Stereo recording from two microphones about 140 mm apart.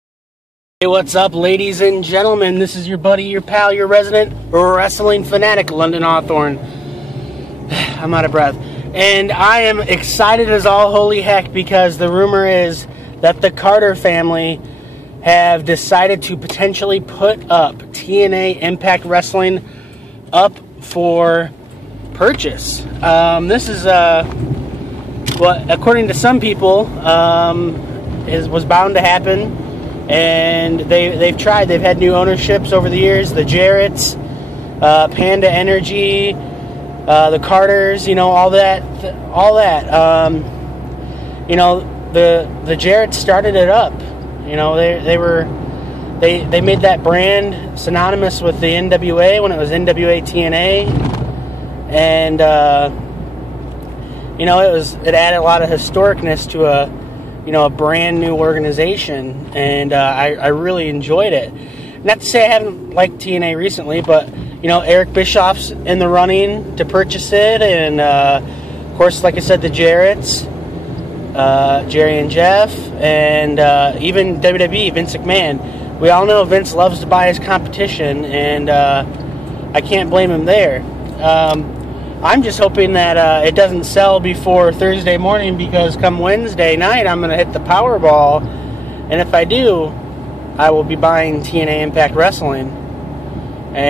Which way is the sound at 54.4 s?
15° left (ahead or behind).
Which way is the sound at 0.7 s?
5° right (ahead or behind).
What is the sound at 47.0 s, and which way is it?
A man's voice, 10° left (ahead or behind).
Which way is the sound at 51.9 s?
15° left (ahead or behind).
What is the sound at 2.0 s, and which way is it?
Speech, 25° left (ahead or behind).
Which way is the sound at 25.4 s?
10° left (ahead or behind).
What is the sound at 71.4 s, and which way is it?
Speech, 10° left (ahead or behind).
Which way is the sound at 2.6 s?
5° right (ahead or behind).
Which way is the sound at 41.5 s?
15° left (ahead or behind).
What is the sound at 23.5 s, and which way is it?
Speech, 10° left (ahead or behind).